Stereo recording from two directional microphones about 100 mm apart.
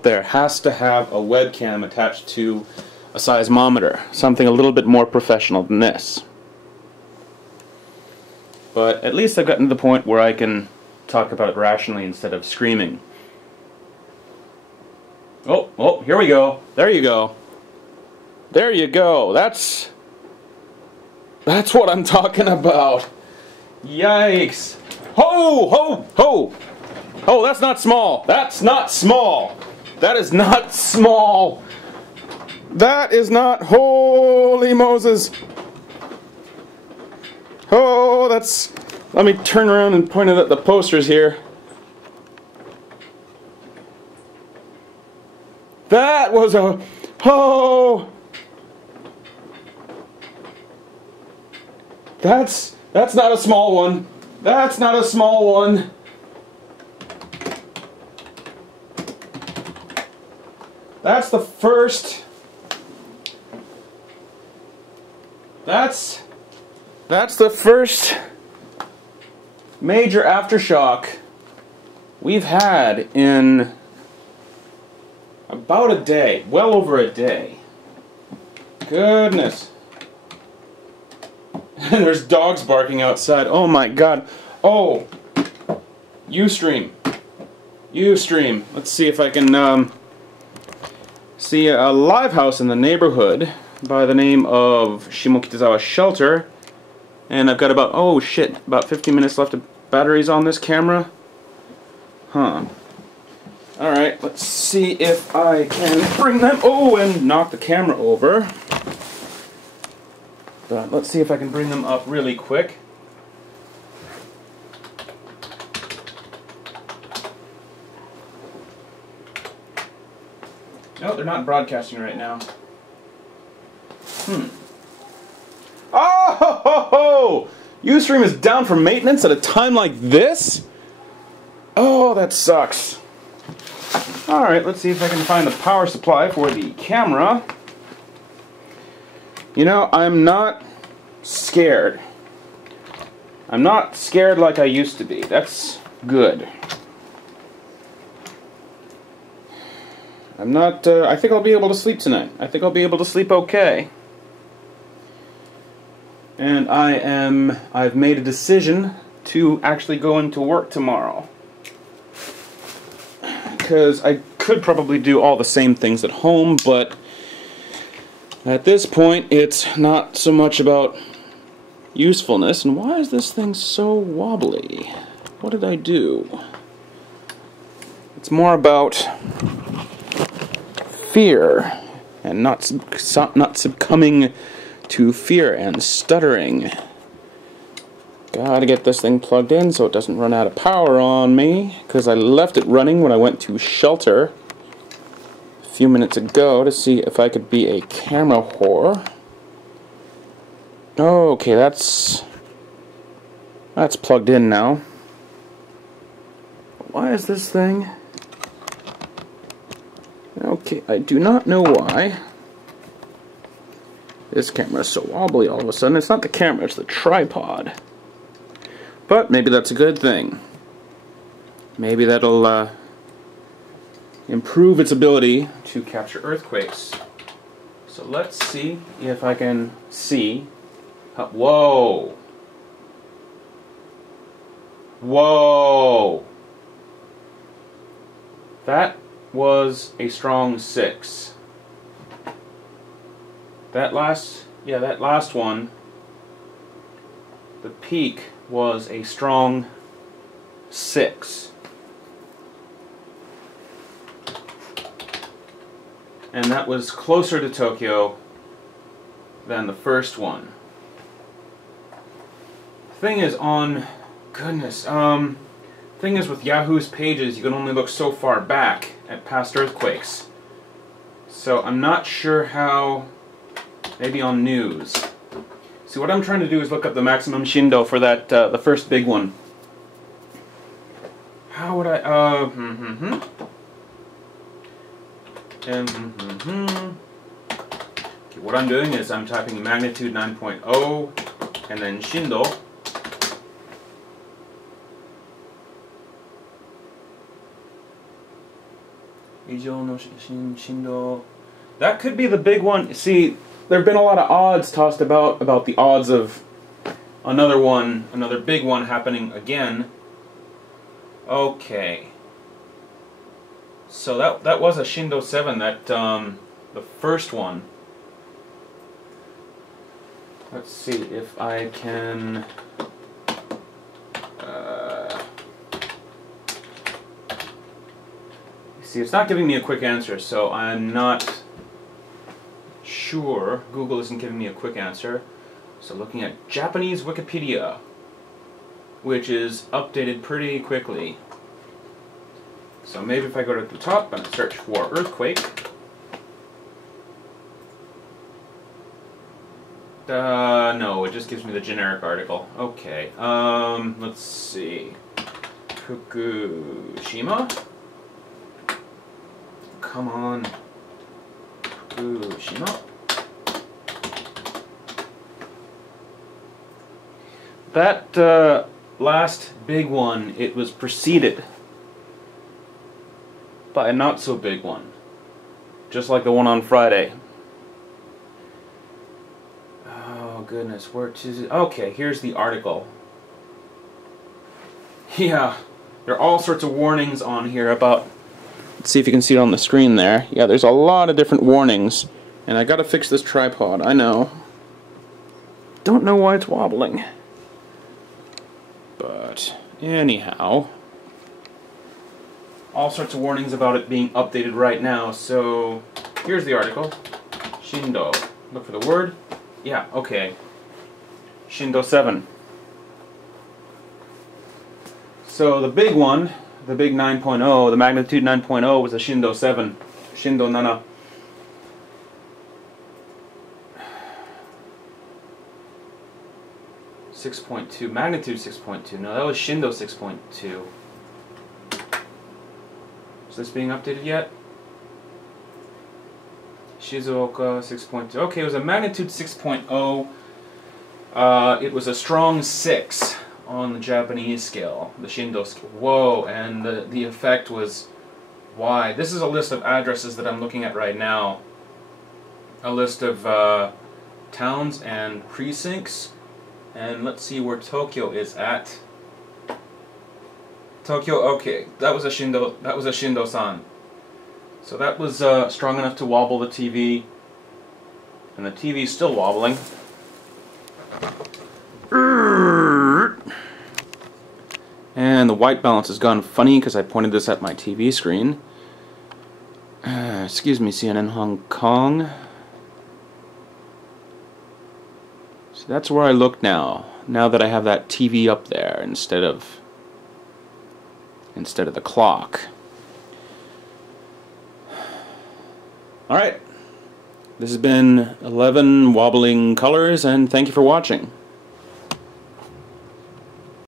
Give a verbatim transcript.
there has to have a webcam attached to a seismometer, something a little bit more professional than this. But at least I've gotten to the point where I can talk about it rationally instead of screaming. Oh, oh, here we go. There you go. There you go. That's That's what I'm talking about. Yikes. Ho, ho, ho. Oh, that's not small. That's not small. That is not small. That is not, holy Moses. Oh, that's, let me turn around and point it at the posters here. That was a, oh. That's, that's not a small one. That's not a small one. That's the first. That's, that's the first major aftershock we've had in about a day, well over a day. Goodness. And there's dogs barking outside. Oh my god. Oh, Ustream. Ustream. Let's see if I can um, see a live house in the neighborhood by the name of Shimokitazawa Shelter. And I've got about, oh shit, about fifteen minutes left of batteries on this camera. Huh. Alright, let's see if I can bring them, oh, and knock the camera over. But let's see if I can bring them up really quick. No, they're not broadcasting right now. Hmm. Oh ho ho ho! Ustream is down for maintenance at a time like this? Oh, that sucks. Alright, let's see if I can find the power supply for the camera. You know, I'm not scared. I'm not scared like I used to be. That's good. I'm not, uh, I think I'll be able to sleep tonight. I think I'll be able to sleep okay. And I am, I've made a decision to actually go into work tomorrow. Because I could probably do all the same things at home, but at this point it's not so much about usefulness. And why is this thing so wobbly? What did I do? It's more about fear and not sub not succumbing to fear and stuttering. Gotta get this thing plugged in so it doesn't run out of power on me, because I left it running when I went to shelter a few minutes ago to see if I could be a camera whore. Okay, that's that's plugged in now. Why is this thing? Okay, I do not know why this camera is so wobbly all of a sudden. It's not the camera, it's the tripod. But maybe that's a good thing. Maybe that'll uh, improve its ability to capture earthquakes. So let's see if I can see. How, whoa! Whoa! That was a strong six. That last, yeah, that last one, the peak was a strong six. And that was closer to Tokyo than the first one. Thing is, on... Goodness, um... thing is, with Yahoo's pages, you can only look so far back at past earthquakes. So I'm not sure how... Maybe on news. See, what I'm trying to do is look up the maximum Shindo for that, uh, the first big one. How would I, uh, hmm, hmm, hmm. And, hmm, hmm, hmm. Okay, what I'm doing is I'm typing magnitude nine point oh, and then Shindo. Ijo no Shindo. That could be the big one. See, there have been a lot of odds tossed about about the odds of another one, another big one happening again. Okay. So that that was a Shindo seven, that um, the first one. Let's see if I can. Uh, see, it's not giving me a quick answer, so I'm not sure. Google isn't giving me a quick answer. So looking at Japanese Wikipedia, which is updated pretty quickly. So maybe if I go to the top and search for earthquake, uh, no, it just gives me the generic article. Okay, um, let's see. Fukushima? Come on. Fukushima? That uh, last big one, it was preceded by a not so big one, just like the one on Friday. Oh goodness, where to? Okay, here's the article. Yeah, there are all sorts of warnings on here about. Let's see if you can see it on the screen there. Yeah, there's a lot of different warnings, and I gotta fix this tripod. I know. Don't know why it's wobbling. But anyhow, all sorts of warnings about it being updated right now. So here's the article. Shindo. Look for the word. Yeah, okay. Shindo seven. So the big one, the big nine point oh, the magnitude nine point oh was a Shindo seven. Shindo nana. six point two, magnitude six point two. No, that was Shindo six point two. Is this being updated yet? Shizuoka six point two. Okay, it was a magnitude six point oh. Uh, it was a strong six on the Japanese scale, the Shindo scale. Whoa, and the, the effect was wide. This is a list of addresses that I'm looking at right now. A list of uh, towns and precincts. And let's see where Tokyo is at. Tokyo, okay, that was a Shindo. That was a Shindo-san. So that was uh, strong enough to wobble the T V, and the T V is still wobbling. And the white balance has gone funny because I pointed this at my T V screen. Uh, excuse me, C N N Hong Kong. So that's where I look now, now that I have that T V up there instead of instead of the clock. Alright, this has been eleven Wobbling Colors, and thank you for watching.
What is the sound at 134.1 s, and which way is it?
Speech, centre (ahead or behind).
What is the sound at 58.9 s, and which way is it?
Typing, 15° right (ahead or behind).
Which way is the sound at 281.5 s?
5° left (ahead or behind).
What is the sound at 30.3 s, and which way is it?
Speech, 25° left (ahead or behind).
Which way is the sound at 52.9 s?
65° right (ahead or behind).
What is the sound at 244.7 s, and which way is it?
Speech, centre (ahead or behind).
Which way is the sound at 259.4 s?
5° left (ahead or behind).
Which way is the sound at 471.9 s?
30° right (ahead or behind).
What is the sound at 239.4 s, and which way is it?
Speech, 15° right (ahead or behind).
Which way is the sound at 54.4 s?
60° right (ahead or behind).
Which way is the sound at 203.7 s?
15° right (ahead or behind).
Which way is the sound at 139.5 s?
40° right (ahead or behind).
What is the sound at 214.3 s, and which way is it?
Speech, 40° right (ahead or behind).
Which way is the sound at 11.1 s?
25° left (ahead or behind).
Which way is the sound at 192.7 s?
45° right (ahead or behind).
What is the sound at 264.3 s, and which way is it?
Speech, 10° left (ahead or behind).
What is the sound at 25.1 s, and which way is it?
A man's voice, 40° left (ahead or behind).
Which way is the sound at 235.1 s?
15° right (ahead or behind).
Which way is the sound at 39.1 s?
15° right (ahead or behind).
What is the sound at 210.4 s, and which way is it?
Speech, 30° right (ahead or behind).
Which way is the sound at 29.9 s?
40° left (ahead or behind).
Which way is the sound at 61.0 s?
65° right (ahead or behind).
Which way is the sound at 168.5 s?
80° right.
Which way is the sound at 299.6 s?
5° left (ahead or behind).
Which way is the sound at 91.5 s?
25° left (ahead or behind).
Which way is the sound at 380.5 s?
5° left (ahead or behind).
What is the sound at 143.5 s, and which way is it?
Speech, 20° right (ahead or behind).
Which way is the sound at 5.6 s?
40° left (ahead or behind).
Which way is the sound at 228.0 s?
10° left (ahead or behind).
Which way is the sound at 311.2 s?
10° left (ahead or behind).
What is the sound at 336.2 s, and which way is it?
Speech, 10° left (ahead or behind).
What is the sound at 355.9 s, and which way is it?
Speech, 10° left (ahead or behind).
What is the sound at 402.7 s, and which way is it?
Speech, 5° left (ahead or behind).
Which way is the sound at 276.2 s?
10° left (ahead or behind).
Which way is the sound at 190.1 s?
50° right (ahead or behind).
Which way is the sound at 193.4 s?
75° right (ahead or behind).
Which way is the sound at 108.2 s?
45° right (ahead or behind).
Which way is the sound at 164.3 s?
10° right (ahead or behind).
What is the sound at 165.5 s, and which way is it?
Speech, 35° right (ahead or behind).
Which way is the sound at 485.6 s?
Centre (ahead or behind).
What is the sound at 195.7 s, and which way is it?
Speech, 45° right (ahead or behind).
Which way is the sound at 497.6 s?
65° right (ahead or behind).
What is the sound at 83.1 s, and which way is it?
Speech, 50° right (ahead or behind).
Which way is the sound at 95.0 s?
5° right (ahead or behind).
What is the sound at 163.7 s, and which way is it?
Speech, 35° right (ahead or behind).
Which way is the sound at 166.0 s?
75° right (ahead or behind).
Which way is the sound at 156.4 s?
35° right (ahead or behind).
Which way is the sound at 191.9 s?
65° right (ahead or behind).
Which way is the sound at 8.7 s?
45° left (ahead or behind).